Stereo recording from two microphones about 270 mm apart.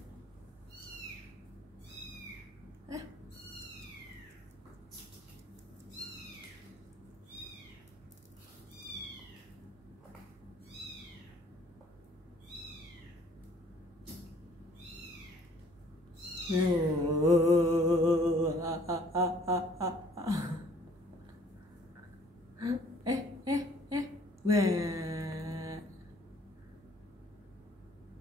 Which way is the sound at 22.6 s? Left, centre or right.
Centre.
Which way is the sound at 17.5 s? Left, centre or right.
Right.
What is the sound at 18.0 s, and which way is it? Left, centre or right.
Mantra, centre.